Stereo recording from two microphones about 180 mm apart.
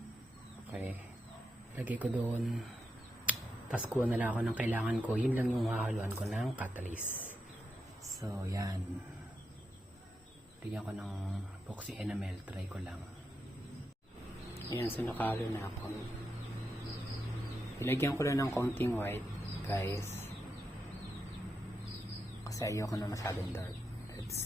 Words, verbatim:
Okay. Lagay ko doon. Tapos kuha na lang ako ng kailangan ko. Yun lang yung hahaluan ko ng catalyst. So, yan. Lagyan ko ng epoxy enamel. Try ko lang. Yan. So, nakahalo na ako. Ilagyan ko lang ng konting white, guys. Kasi ayoko na masyadong dark. Let's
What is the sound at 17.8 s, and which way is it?
Speech, 15° left (ahead or behind).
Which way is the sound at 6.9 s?
10° left (ahead or behind).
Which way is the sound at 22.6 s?
20° left (ahead or behind).